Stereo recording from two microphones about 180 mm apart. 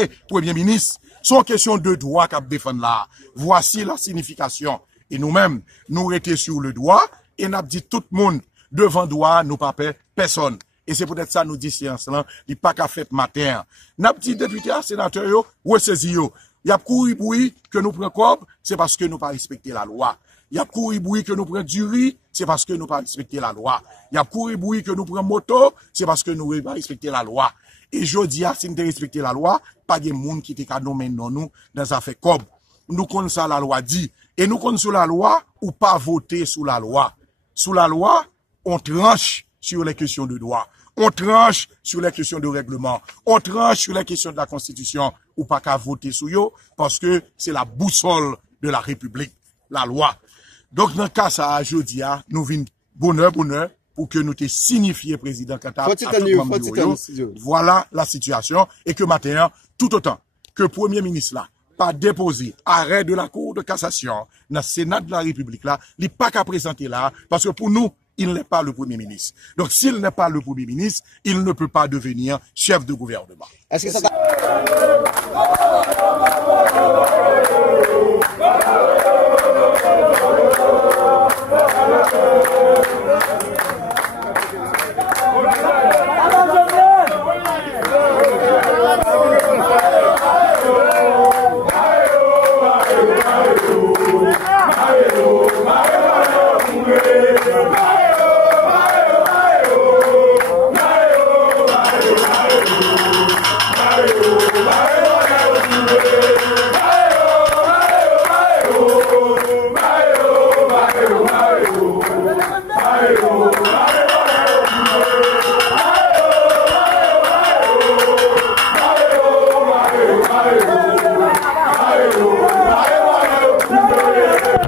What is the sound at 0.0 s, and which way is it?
A man's voice, centre (ahead or behind).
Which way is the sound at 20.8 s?
10° left (ahead or behind).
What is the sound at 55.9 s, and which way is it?
Speech, 55° left (ahead or behind).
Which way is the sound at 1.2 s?
10° left (ahead or behind).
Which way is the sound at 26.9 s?
5° left (ahead or behind).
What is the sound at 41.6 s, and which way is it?
Speech, 5° left (ahead or behind).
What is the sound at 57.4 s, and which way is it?
Speech, 5° left (ahead or behind).